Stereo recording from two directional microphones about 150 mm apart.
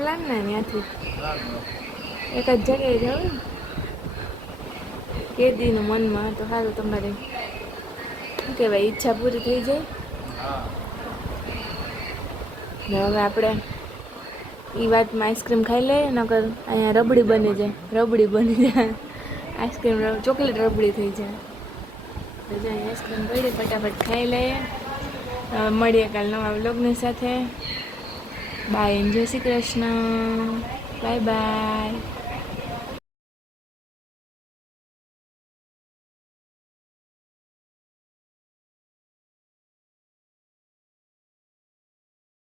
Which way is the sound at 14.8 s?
20° left (ahead or behind).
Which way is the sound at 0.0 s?
5° left (ahead or behind).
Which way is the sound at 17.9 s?
5° right (ahead or behind).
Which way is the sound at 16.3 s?
20° right (ahead or behind).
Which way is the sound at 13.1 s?
10° left (ahead or behind).